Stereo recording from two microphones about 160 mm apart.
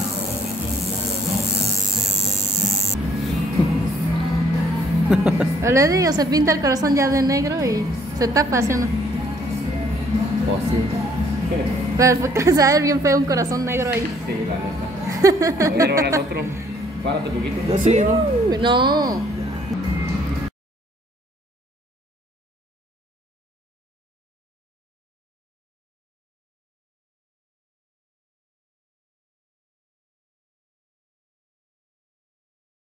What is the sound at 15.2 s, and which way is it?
A woman's voice, 20° right (ahead or behind).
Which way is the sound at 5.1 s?
5° right (ahead or behind).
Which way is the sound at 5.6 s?
20° right (ahead or behind).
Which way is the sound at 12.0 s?
20° right (ahead or behind).